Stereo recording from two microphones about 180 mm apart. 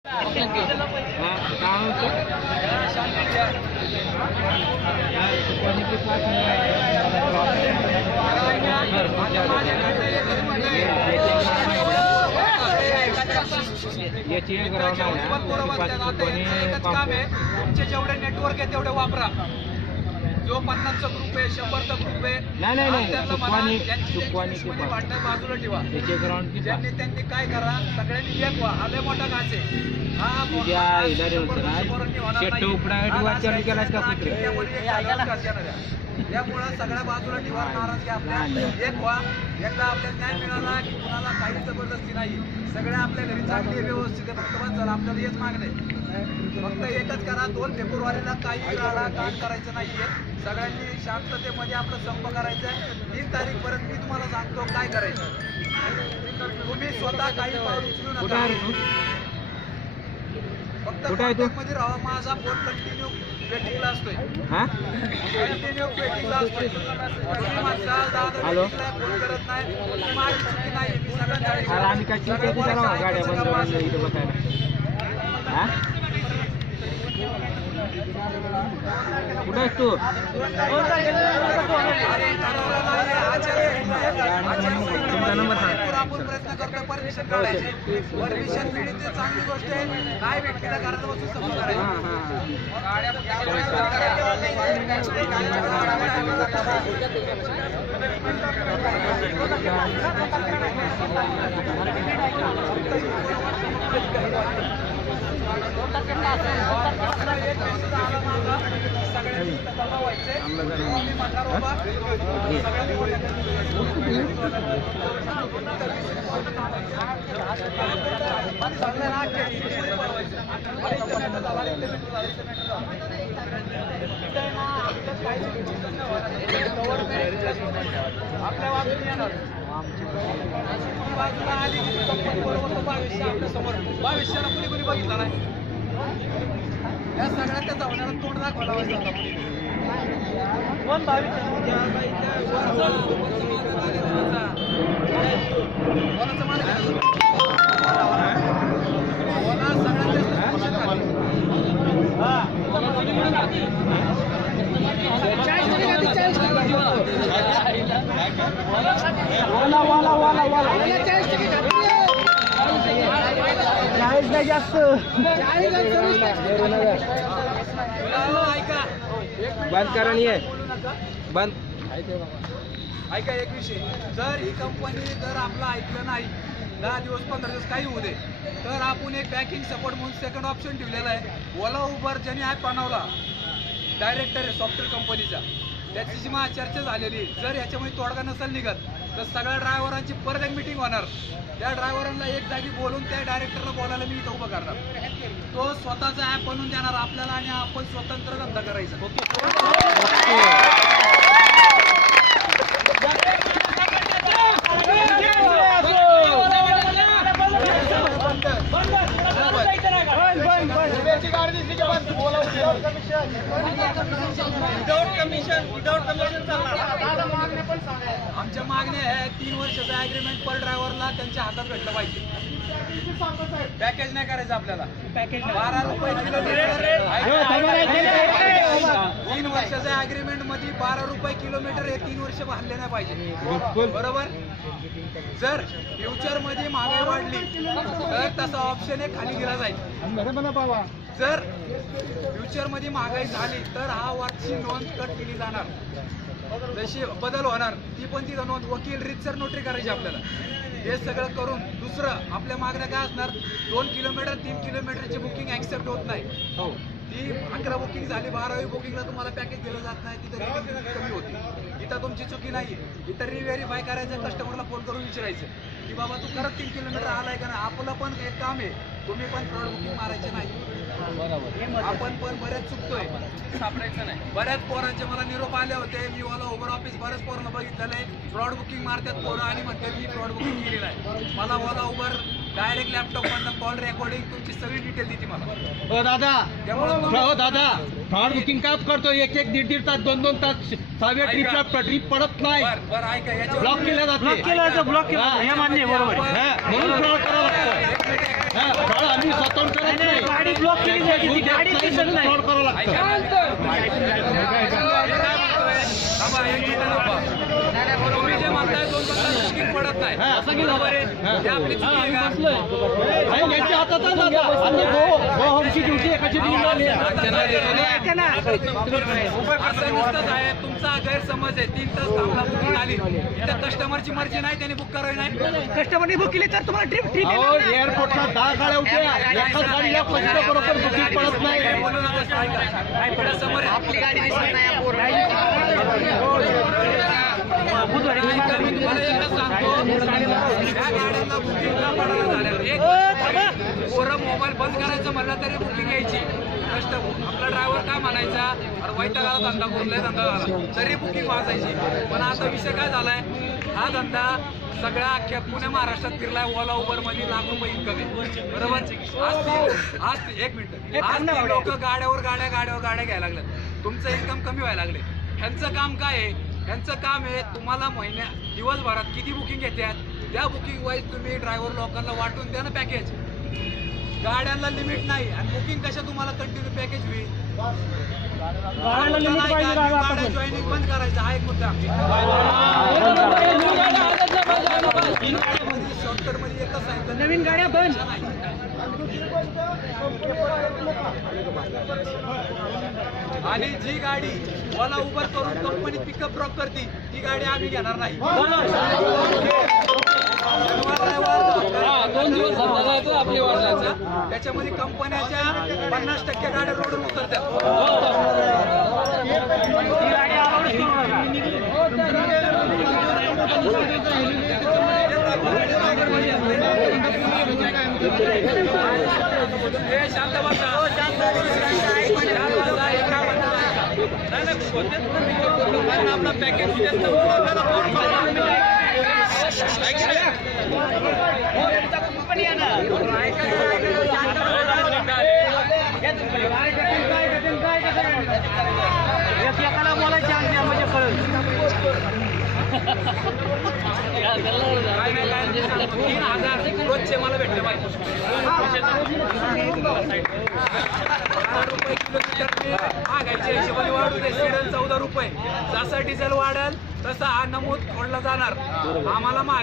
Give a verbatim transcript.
याची तुमचे जेवढे नेटवर्क आहे तेवढे वापरा. जो पन्नासचा ग्रुप आहे, शंभरचा ग्रुप आहे, नाही नाही भांडण बाजूला ठेवा. ज्यांनी त्यांनी काय करा, सगळ्यांनी एक व्हा. हा लय मोठा घास आहे. हा त्यामुळं सगळ्या बाजूला ठेवा. नाराज आपल्या एक व्हा. एकदा आपल्याला न्याय मिळाला की कुणाला काही जबरदस्ती नाही. सगळ्या आपल्या घरी चांगली व्यवस्थित आहे. फक्त बस झालं, आपल्याला हेच मागणं आहे. फक्त एकच करा, दोन फेब्रुवारीला काही राडा कान करायचं नाहीये. सगळ्यांनी शांततेमध्ये आपलं संप करायचं आहे. तीन तारीख पर्यंत मी तुम्हाला सांगतो काय करायचं. तुम्ही स्वतः काही पाऊल उचलू नका. फक्त मध्ये राहा. माझा फोन कंटिन्यू वेटिंगला असतोय. कंटिन्यू वेटिंगला असतोय. तुम्ही माझा दादा फोन करत नाही, माझी चुकी नाही. मी सगळ्यांना कुठे तू प्रयत्न करतोय परमिशन काढायची. परमिशन मिळते चांगली गोष्ट आहे. काय व्यक्तीला घरात बसून समोर करायचं. आपल्या बाजूने येणार. बाजूला आली बरोबर भविष्य आपल्या समोर. भविष्याला कुणी कुणी बघितलं नाही. या सगळ्यांच्या जावण्याला तोंड दाखवायला कोण चाळीस नाही जास्त. बंद करा नाही बंद. ऐका एक विषय, जर ही कंपनी जर आपलं ऐकलं नाही, दहा दिवस पंधरा दिवस काही होऊ दे, तर आपण एक बँकिंग सपोर्ट म्हणून सेकंड ऑप्शन ठेवलेला आहे. ओला उबर ज्यांनी ॲप बनवला, डायरेक्टर आहे सॉफ्टवेअर कंपनीचा, त्याची माझी चर्चा झालेली. जर याच्यामध्ये तोडगा नसेल निघत तर सगळ्या ड्रायव्हरांची परत एक मिटिंग होणार. त्या ड्रायव्हरांना एक जागी बोलून त्या डायरेक्टरला बोलायला मी इथं उभं करणार. तो स्वतःचा ॲप बनवून देणार आपल्याला आणि आपण स्वतंत्र धंदा करायचा. विदाउट कमिशन विदाउट कमिशन चालणार. आमच्या मागण्या आहे तीन वर्षाचा ॲग्रीमेंट पर ड्रायव्हरला त्यांच्या हातात भेटलं पाहिजे. पॅकेज नाही करायचं आपल्याला. पॅकेज बारा रुपये तीन वर्षाच्या ॲग्रीमेंट मध्ये बारा रुपये किलोमीटर हे तीन वर्ष भरले नाही पाहिजे. बरोबर. जर फ्युचर मध्ये महागाई वाढली तर तसा ऑप्शन एक खाली दिला जाईल. जर फ्युचर मध्ये महागाई झाली तर हा वार्षिक नोंद कट केली जाणार. जशी बदल होणार ती पण तिथं नोंद वकील रितसर नोटरी करायची आपल्याला. हे सगळं करून दुसरं आपल्या मागण्या काय असणार, दोन किलोमीटर तीन किलोमीटरची बुकिंग ऍक्सेप्ट होत नाही. हो ती अकरा बुकिंग झाली, बारावी बुकिंगला तुम्हाला पॅकेज दिलं जात नाही, तिथं रेटिंग कमी होती. इथं तुमची चुकी नाही आहे. इथं रिव्हेरीफाय करायचं, कस्टमरला फोन करून विचारायचं की बाबा तू खरंच तीन किलोमीटर आलाय का नाही. आपलं पण एक काम आहे, तुम्ही पण फ्रॉड बुकिंग मारायचे नाही. आपण पण बरेच चुकतोय, सापडायचं नाही. बऱ्याच पोरांचे मला निरोप आले होते, मी वाला ओव्हर ऑफिस बऱ्याच पोरांना बघितलेलं आहे फ्रॉड बुकिंग मारतात पोरं आणि म्हणतात मी फ्रॉड बुकिंग केलेलं आहे. मला वाला ओव्हर डायरेक्ट लॅपटॉप मधनं कॉल रेकॉर्डिंग तुमची सगळी डिटेल देते मला. हो दादा, हो दादा, फ्रॉड बुकिंग का करतो? एक एक दीड दीड तास दोन दोन तास सहाव्या ट्रिपला ट्रिप पडत नाही. बरं ऐका, याच्या ब्लॉक केला जातो, ब्लॉक केला जातो, ब्लॉक केला हे मान्य आहे, बरोबर आहे. म्हणून फ्रॉड करावं लागतं. फ्रॉड आम्ही स्वतःहून करत नाही, गाडी ब्लॉक केली जाते, गाडी दिसत नाही, फ्रॉड करावं लागतं. तुम्ही जे म्हणताय दोन दोन तास बुकिंग पडत नाही, असं की खबर आहे ते आपली चुकी आहे का? यांच्या हातात आमची ड्युटी एकाची असं नुसतंच आहे. तुमचा गैरसमज आहे. तीन तास थांबला बुकिंग आली, इथं कस्टमरची मर्जी नाही, त्यांनी बुक करावी नाही. कस्टमरने बुक केली तर तुम्हाला ट्रिप ठीक आहे. एअरपोर्टला दहा गाड्या होत्या, एकाच गाडीला बरोबर बुकिंग पडत नाही. बोलू नका, समोर आपली गाडी दिसत नाही. तुम्हाला एकच सांगतो, या गाड्यांना बुकिंगला पडायला झालं. एक पोरं मोबाईल बंद करायचं म्हणलं तरी बुकिंग यायची. कस्टमर आपला ड्रायव्हर काय म्हणायचा, अरे वैतागाला धंदा करून लय धंदा झाला, तरी बुकिंग वाजायची. पण आता विषय काय झालाय, हा धंदा सगळ्या अख्ख्या पुणे महाराष्ट्रात फिरलाय. ओला उबर मध्ये लाख रुपये इन्कम आहे, बरोबर. आज आज एक मिनिट आज लोक गाड्यावर गाड्या गाड्यावर गाड्या घ्यायला लागल्यात, तुमचं इन्कम कमी व्हायला लागले. ह्यांचं काम काय आहे? ह्यांचं काम आहे तुम्हाला महिन्या दिवसभरात किती बुकिंग येतात त्या बुकिंग वाईज तुम्ही ड्रायव्हर लोकांना वाटून द्या ना पॅकेज. गाड्यांना लिमिट नाही आणि बुकिंग कशा तुम्हाला कंटिन्यू पॅकेज होईल? गाड्या जॉईनिंग बंद करायचं हा एक मुद्दा. शॉर्टकट मध्ये एकच सांगितलं, नवीन गाड्या बंद नाही. आणि जी गाडी ओला उबर करून कंपनी पिकअप ड्रॉप करते ती गाडी आम्ही घेणार नाही. दोन दिवस आपली वाढलायचा त्याच्यामध्ये कंपन्याच्या पन्नास टक्के गाड्या रोडवर उतरतात. शांत बसा, आपला पॅकेज एकाला बोलायचे म्हणजे कळलं. तीन हजार रोजचे मला भेटले पाहिजे. रुपये किलोमीटर महागाईच्या हिशोबाने वाढू दे. सिडल चौदा रुपये, जसा डिझेल वाढेल तसा हा नमूद ओढला जाणार. आम्हाला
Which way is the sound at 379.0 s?
15° left (ahead or behind).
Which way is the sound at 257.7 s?
Centre (ahead or behind).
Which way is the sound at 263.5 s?
5° right (ahead or behind).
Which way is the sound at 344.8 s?
5° right (ahead or behind).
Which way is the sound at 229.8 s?
Centre (ahead or behind).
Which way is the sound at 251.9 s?
Centre (ahead or behind).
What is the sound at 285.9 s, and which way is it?
A man's voice, 35° left (ahead or behind).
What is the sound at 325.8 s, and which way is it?
Speech, 40° right (ahead or behind).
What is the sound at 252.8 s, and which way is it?
Vehicle, centre (ahead or behind).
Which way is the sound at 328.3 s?
15° left (ahead or behind).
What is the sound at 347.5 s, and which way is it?
A man's voice, 5° right (ahead or behind).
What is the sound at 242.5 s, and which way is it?
Speech, centre (ahead or behind).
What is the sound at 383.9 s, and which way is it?
Run, 30° right (ahead or behind).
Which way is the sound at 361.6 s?
10° right (ahead or behind).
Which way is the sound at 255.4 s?
Centre (ahead or behind).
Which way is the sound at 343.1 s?
50° right (ahead or behind).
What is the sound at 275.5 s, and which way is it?
Speech, 15° right (ahead or behind).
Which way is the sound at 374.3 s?
Centre (ahead or behind).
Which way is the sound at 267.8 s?
5° right (ahead or behind).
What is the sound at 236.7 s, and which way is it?
Speech, centre (ahead or behind).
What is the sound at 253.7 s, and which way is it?
Speech, centre (ahead or behind).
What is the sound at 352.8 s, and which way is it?
A man's voice, 10° right (ahead or behind).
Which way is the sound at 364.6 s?
10° right (ahead or behind).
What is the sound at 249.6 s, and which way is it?
Speech, centre (ahead or behind).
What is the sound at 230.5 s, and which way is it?
Speech, centre (ahead or behind).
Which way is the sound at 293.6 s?
35° left (ahead or behind).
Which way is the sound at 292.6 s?
10° right (ahead or behind).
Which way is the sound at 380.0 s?
Centre (ahead or behind).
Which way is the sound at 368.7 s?
5° right (ahead or behind).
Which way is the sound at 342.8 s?
25° right (ahead or behind).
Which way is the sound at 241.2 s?
Centre (ahead or behind).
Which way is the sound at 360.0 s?
10° right (ahead or behind).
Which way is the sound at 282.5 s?
5° right (ahead or behind).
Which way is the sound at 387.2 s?
40° right (ahead or behind).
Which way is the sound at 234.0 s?
Centre (ahead or behind).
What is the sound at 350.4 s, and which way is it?
A man's voice, 50° left (ahead or behind).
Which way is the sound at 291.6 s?
35° left (ahead or behind).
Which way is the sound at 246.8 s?
Centre (ahead or behind).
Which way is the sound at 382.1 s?
30° right (ahead or behind).